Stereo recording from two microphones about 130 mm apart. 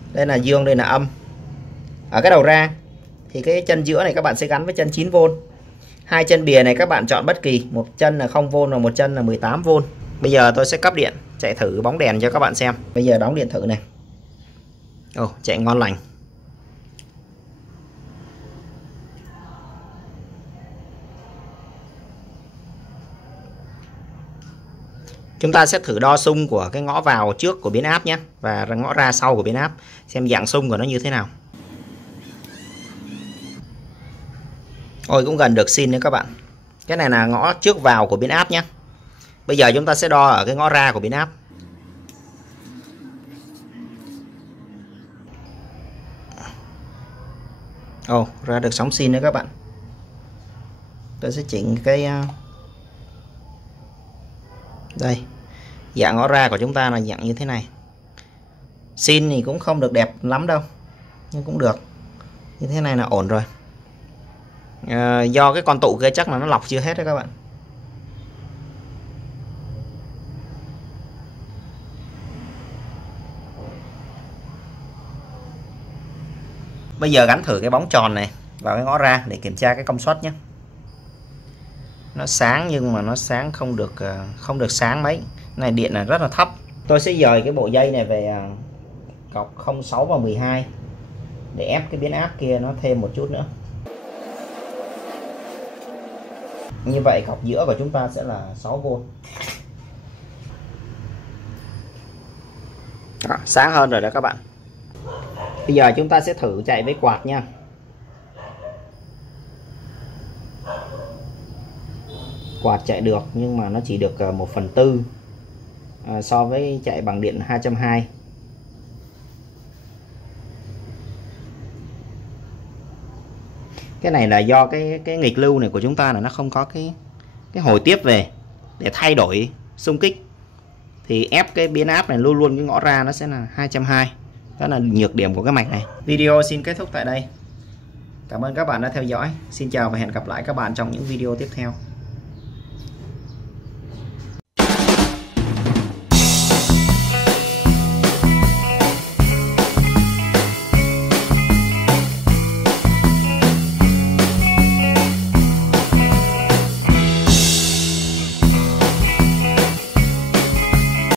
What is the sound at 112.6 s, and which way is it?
Speech, 90° left.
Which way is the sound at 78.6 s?
15° right (ahead or behind).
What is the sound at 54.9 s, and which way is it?
Speech, centre (ahead or behind).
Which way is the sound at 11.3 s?
15° right (ahead or behind).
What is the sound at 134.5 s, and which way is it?
A man's voice, 50° left (ahead or behind).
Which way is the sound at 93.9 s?
Centre (ahead or behind).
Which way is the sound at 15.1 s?
5° left (ahead or behind).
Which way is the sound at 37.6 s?
5° right (ahead or behind).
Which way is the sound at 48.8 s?
10° right (ahead or behind).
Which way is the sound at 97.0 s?
60° left (ahead or behind).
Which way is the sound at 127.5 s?
90° left.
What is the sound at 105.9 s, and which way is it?
Speech, 90° left.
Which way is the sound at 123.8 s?
90° left.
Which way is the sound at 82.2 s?
Centre (ahead or behind).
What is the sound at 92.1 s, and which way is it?
Speech, 80° left.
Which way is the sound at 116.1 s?
90° left.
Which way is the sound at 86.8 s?
90° left.